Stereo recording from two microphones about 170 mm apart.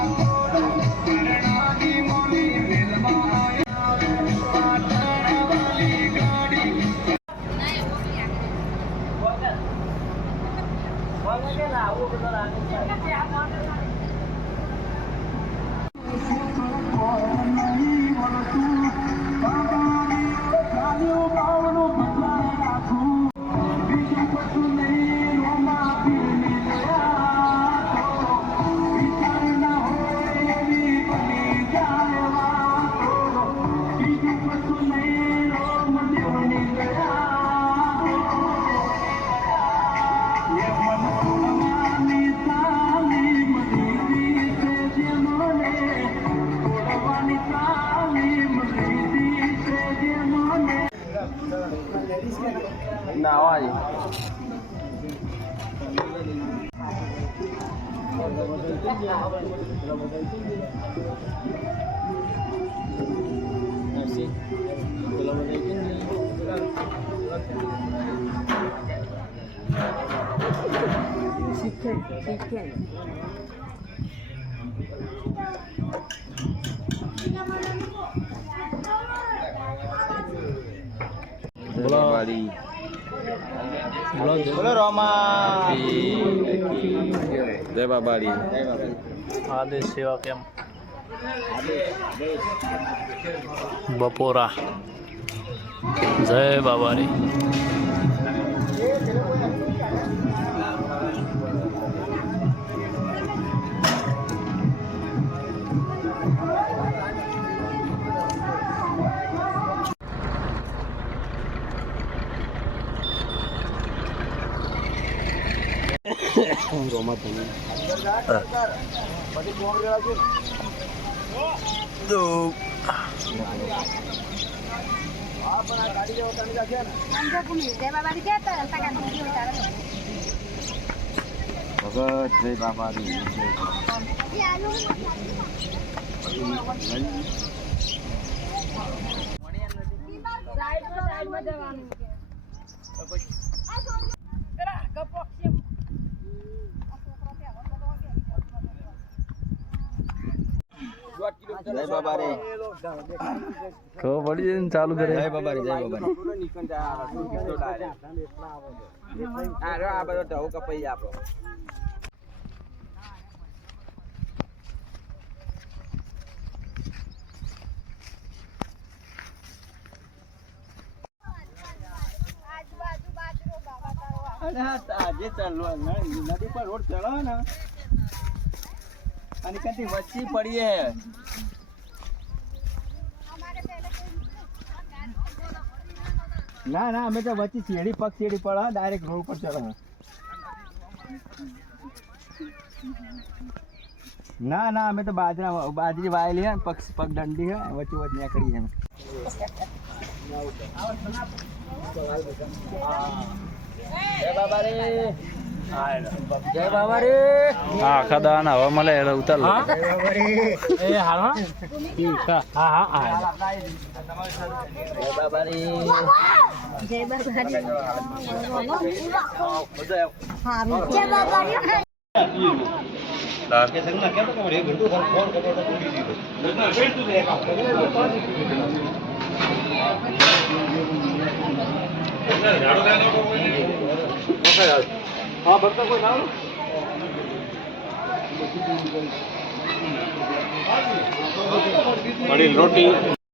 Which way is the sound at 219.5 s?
15° left (ahead or behind).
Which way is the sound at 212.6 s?
50° right (ahead or behind).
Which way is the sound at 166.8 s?
65° left (ahead or behind).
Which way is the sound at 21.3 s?
10° left (ahead or behind).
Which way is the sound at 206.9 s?
5° right (ahead or behind).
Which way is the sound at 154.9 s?
5° left (ahead or behind).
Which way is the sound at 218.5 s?
10° right (ahead or behind).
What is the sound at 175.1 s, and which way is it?
Speech, 5° right (ahead or behind).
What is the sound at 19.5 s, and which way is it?
Music, 10° left (ahead or behind).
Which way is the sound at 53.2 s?
35° left (ahead or behind).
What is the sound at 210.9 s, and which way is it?
Speech, 25° right (ahead or behind).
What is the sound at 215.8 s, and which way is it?
Speech, 30° left (ahead or behind).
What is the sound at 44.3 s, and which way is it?
Music, 10° left (ahead or behind).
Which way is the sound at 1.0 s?
50° right (ahead or behind).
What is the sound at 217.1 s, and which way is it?
Speech, 45° right (ahead or behind).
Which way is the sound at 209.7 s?
70° right (ahead or behind).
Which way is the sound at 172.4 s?
5° right (ahead or behind).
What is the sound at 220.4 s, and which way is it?
Speech, centre (ahead or behind).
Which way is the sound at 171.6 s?
75° left (ahead or behind).